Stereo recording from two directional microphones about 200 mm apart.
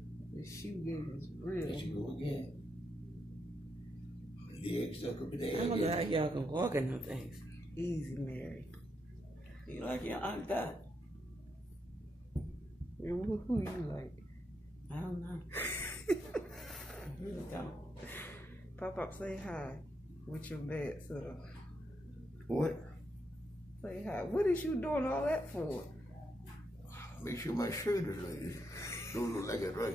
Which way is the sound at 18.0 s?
10° left (ahead or behind).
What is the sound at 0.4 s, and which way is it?
Speech, 15° left (ahead or behind).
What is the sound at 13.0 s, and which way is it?
Speech, 15° left (ahead or behind).